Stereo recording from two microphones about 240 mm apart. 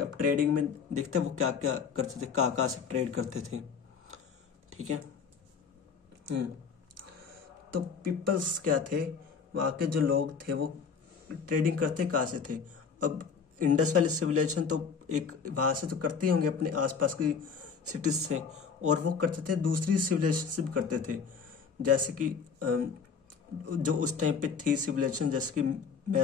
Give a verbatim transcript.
अब ट्रेडिंग में देखते हैं वो क्या क्या करते थे, कहाँ कहाँ से ट्रेड करते थे, ठीक है। हम्म तो पीपल्स क्या थे, वहाँ के जो लोग थे वो ट्रेडिंग करते कहाँ से थे। अब इंडस वैली सिविलाइजेशन तो एक वहाँ से तो करते ही होंगे अपने आसपास की सिटीज से, और वो करते थे दूसरी सिविलाइजेशन से भी करते थे, जैसे कि जो उस टाइम पे थी सिविलाइजेशन, जैसे कि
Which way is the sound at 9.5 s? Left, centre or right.
Right.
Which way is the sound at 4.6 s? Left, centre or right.
Right.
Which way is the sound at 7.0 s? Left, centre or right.
Right.